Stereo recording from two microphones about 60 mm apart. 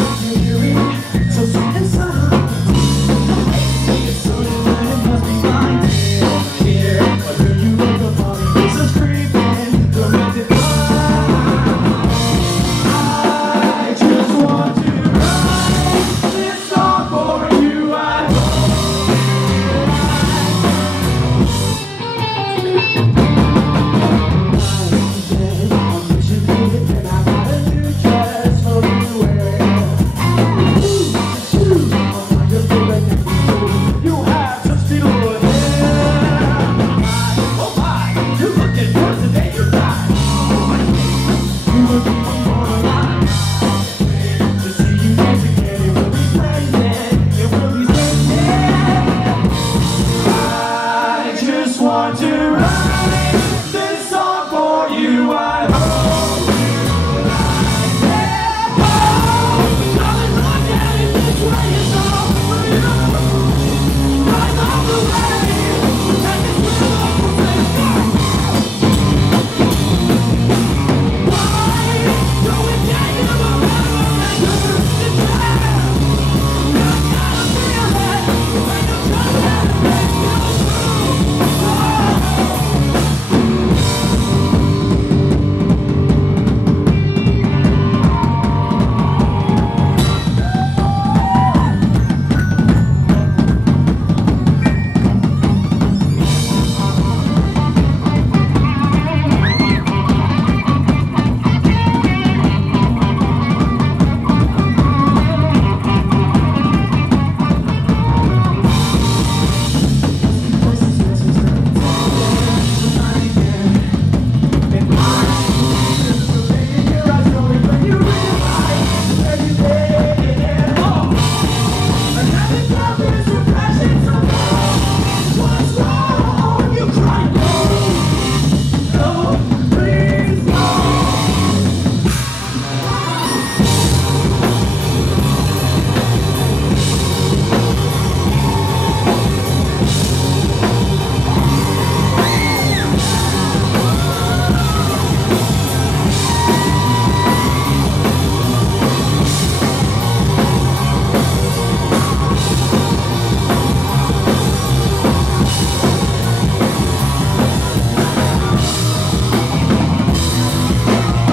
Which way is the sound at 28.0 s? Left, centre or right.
Right.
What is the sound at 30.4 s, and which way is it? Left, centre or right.
Music, right.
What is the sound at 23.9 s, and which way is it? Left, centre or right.
Music, right.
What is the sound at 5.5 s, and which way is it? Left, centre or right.
Music, right.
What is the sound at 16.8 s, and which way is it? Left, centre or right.
Music, right.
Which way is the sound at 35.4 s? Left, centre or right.
Centre.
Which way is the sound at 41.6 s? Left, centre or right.
Right.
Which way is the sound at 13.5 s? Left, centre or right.
Centre.